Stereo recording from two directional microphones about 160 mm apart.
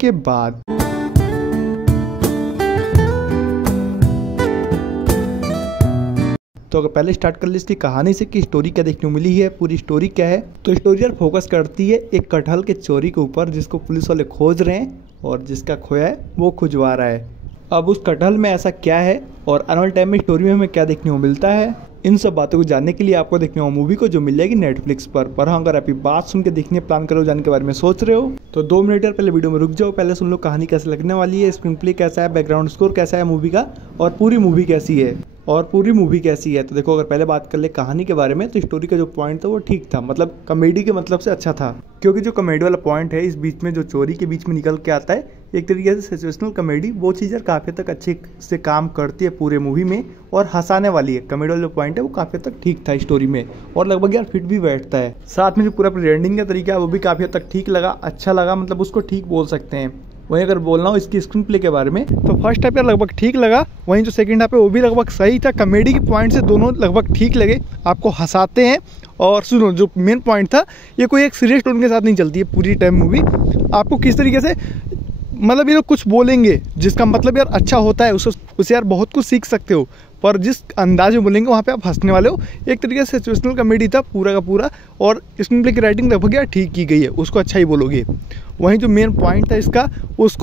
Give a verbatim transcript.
के बाद तो अगर पहले स्टार्ट कर ले इसकी कहानी से कि स्टोरी क्या देखने को मिली है, पूरी स्टोरी क्या है। तो स्टोरी यार फोकस करती है एक कटहल के चोरी के ऊपर जिसको पुलिस वाले खोज रहे हैं और जिसका खोया है वो खुजवा रहा है। अब उस कटहल में ऐसा क्या है और आने वाले टाइम में स्टोरी में हमें क्या देखने को मिलता है, इन सब बातों को जानने के लिए आपको देखने वाला मूवी को जो मिल जाएगी नेटफ्लिक्स पर। पर हाँ, अगर आप ये बात सुन के देखने प्लान करो जानने के बारे में सोच रहे हो तो दो मिनट यार पहले वीडियो में रुक जाओ, पहले सुन लो कहानी कैसे लगने वाली है, स्क्रीन प्ले कैसा है, बैकग्राउंड स्कोर कैसा है मूवी का और पूरी मूवी कैसी है और पूरी मूवी कैसी है। तो देखो अगर पहले बात कर ले कहानी के बारे में तो स्टोरी का जो पॉइंट था वो ठीक था, मतलब कॉमेडी के मतलब से अच्छा था, क्योंकि जो कॉमेडी वाला पॉइंट है इस बीच में जो चोरी के बीच में निकल के आता है एक तरीके से सिचुएशनल कॉमेडी, वो चीज़ यार काफ़ी तक अच्छे से काम करती है पूरे मूवी में और हंसाने वाली है। कॉमेडी वाला जो पॉइंट है वो काफ़ी तक ठीक था स्टोरी में और लगभग यार फिट भी बैठता है। साथ में जो पूरा प्रेजेंटिंग का तरीका है वो भी काफ़ी हद तक ठीक लगा, अच्छा लगा, मतलब उसको ठीक बोल सकते हैं। वहीं अगर बोलना हो इसकी स्क्रीन प्ले के बारे में तो फर्स्ट हाफ यार लगभग ठीक लगा, वहीं जो सेकंड हाफ है वो भी लगभग सही था। कॉमेडी के पॉइंट से दोनों लगभग ठीक लगे, आपको हंसाते हैं। और सुनो जो मेन पॉइंट था, ये कोई एक सीरियस टोन के साथ नहीं चलती है पूरी टाइम मूवी। आपको किस तरीके से मतलब ये लोग कुछ बोलेंगे जिसका मतलब यार अच्छा होता है, उसे उसे यार बहुत कुछ सीख सकते हो, पर जिस अंदाज में बोलेंगे वहाँ पे आप हंसने वाले हो। एक तरीके से सिचुएशनल कॉमेडी था पूरा का पूरा और स्क्रीन प्ले की राइटिंग लगभग यार ठीक की गई है, उसको अच्छा ही बोलोगे। वहीं जो मेन पॉइंट था इसका उसको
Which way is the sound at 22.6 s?
55° right (ahead or behind).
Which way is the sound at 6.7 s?
50° right (ahead or behind).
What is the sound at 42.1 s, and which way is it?
Speech, 20° right (ahead or behind).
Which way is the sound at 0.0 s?
55° right (ahead or behind).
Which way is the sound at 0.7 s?
Centre (ahead or behind).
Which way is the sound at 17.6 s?
40° right (ahead or behind).